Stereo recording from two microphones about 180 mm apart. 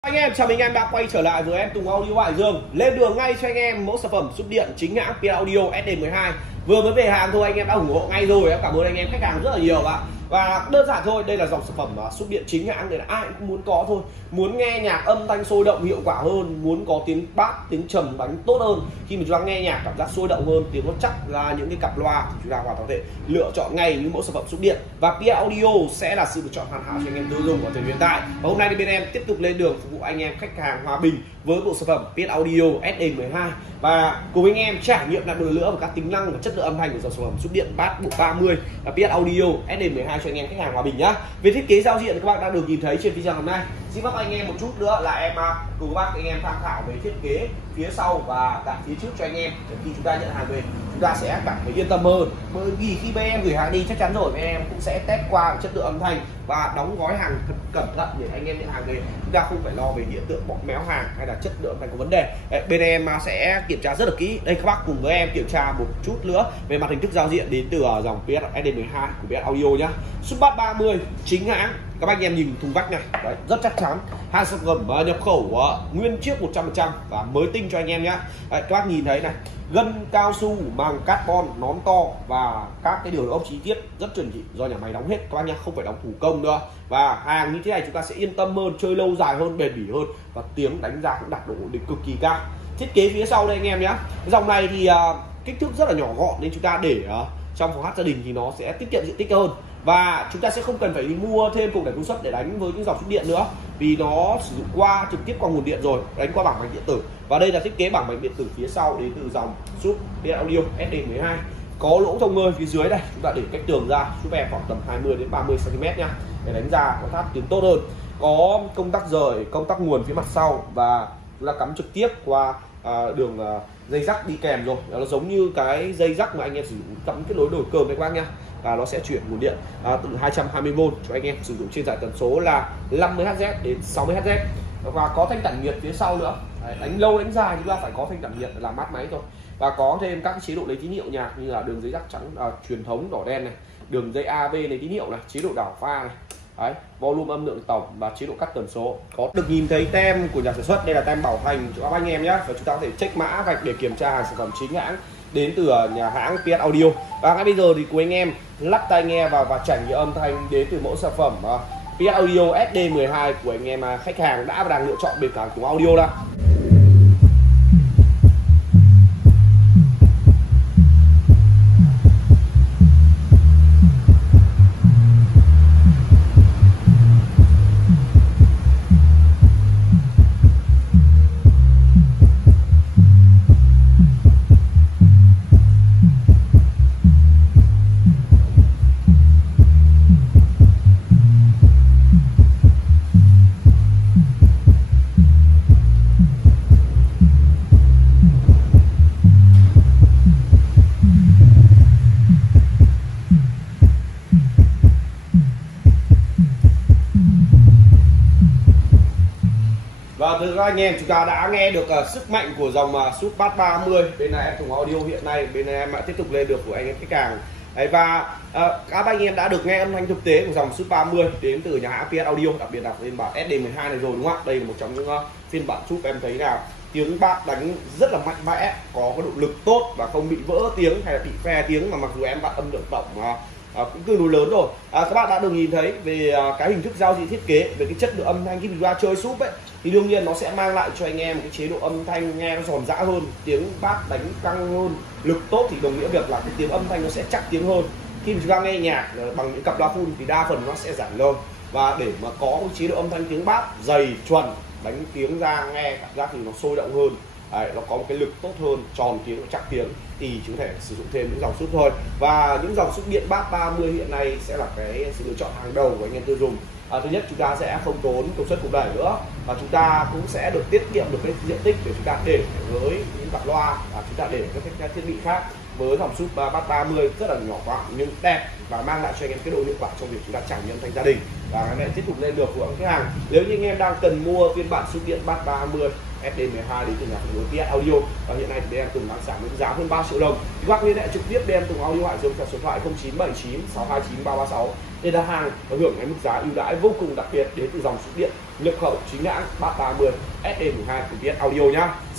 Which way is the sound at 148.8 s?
40° right (ahead or behind).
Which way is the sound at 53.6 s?
15° right (ahead or behind).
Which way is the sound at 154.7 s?
35° right (ahead or behind).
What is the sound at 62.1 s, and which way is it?
A man's voice, 45° right (ahead or behind).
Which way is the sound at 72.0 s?
40° right (ahead or behind).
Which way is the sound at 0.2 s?
50° right (ahead or behind).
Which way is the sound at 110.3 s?
50° right (ahead or behind).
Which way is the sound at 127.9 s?
35° right (ahead or behind).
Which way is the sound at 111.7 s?
35° right (ahead or behind).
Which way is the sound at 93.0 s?
35° right (ahead or behind).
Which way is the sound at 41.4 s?
40° right (ahead or behind).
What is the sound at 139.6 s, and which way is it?
Speech, 35° right (ahead or behind).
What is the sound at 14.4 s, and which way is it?
Speech, 35° right (ahead or behind).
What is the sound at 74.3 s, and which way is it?
A man's voice, 35° right (ahead or behind).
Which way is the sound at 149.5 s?
Centre (ahead or behind).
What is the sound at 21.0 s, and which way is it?
Speech, 40° right (ahead or behind).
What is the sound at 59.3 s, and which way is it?
A man's voice, 55° right (ahead or behind).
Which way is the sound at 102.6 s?
35° right (ahead or behind).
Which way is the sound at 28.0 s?
40° right (ahead or behind).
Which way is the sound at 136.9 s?
35° right (ahead or behind).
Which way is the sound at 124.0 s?
30° right (ahead or behind).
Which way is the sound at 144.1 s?
35° right (ahead or behind).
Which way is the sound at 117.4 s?
35° right (ahead or behind).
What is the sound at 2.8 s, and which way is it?
A man's voice, 45° right (ahead or behind).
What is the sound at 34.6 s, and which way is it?
A man's voice, 35° right (ahead or behind).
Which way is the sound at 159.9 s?
35° right (ahead or behind).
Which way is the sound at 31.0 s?
Centre (ahead or behind).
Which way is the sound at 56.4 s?
40° right (ahead or behind).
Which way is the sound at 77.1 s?
40° right (ahead or behind).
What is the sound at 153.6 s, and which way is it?
Speech, 40° right (ahead or behind).